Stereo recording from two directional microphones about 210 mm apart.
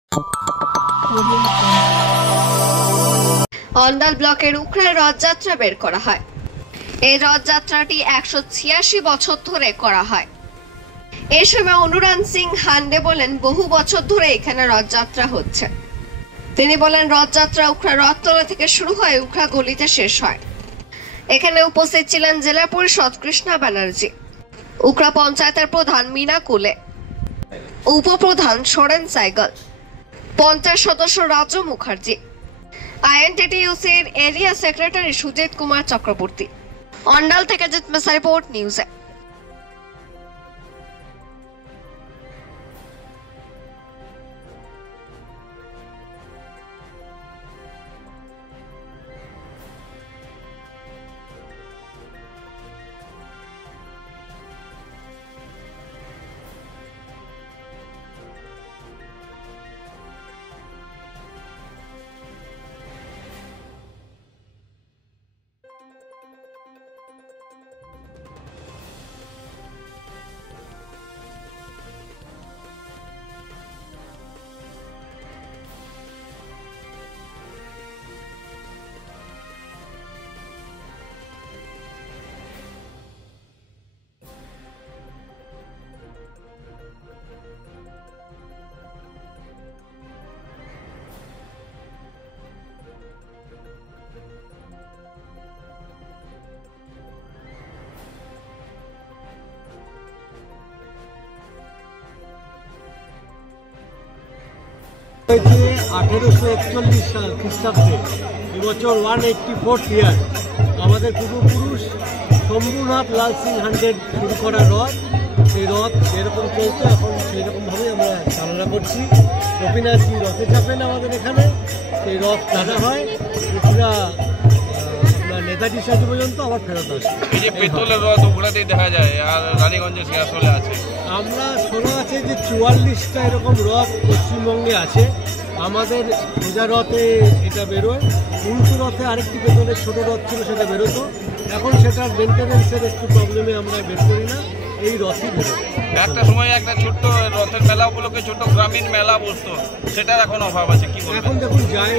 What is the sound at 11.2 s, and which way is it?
A woman's voice, 35° right (ahead or behind).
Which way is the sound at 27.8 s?
40° right (ahead or behind).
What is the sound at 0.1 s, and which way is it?
Glockenspiel, centre (ahead or behind).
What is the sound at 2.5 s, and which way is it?
Music, centre (ahead or behind).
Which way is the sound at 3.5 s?
35° right (ahead or behind).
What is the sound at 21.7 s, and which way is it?
A woman's voice, 40° right (ahead or behind).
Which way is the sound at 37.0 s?
50° right (ahead or behind).